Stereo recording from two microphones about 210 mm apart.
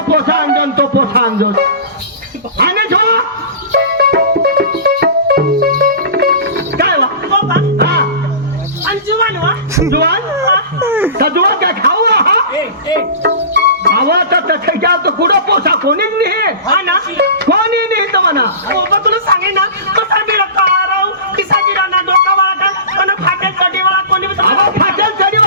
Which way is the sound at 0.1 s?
50° right (ahead or behind).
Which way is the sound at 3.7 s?
55° right (ahead or behind).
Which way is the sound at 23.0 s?
45° right (ahead or behind).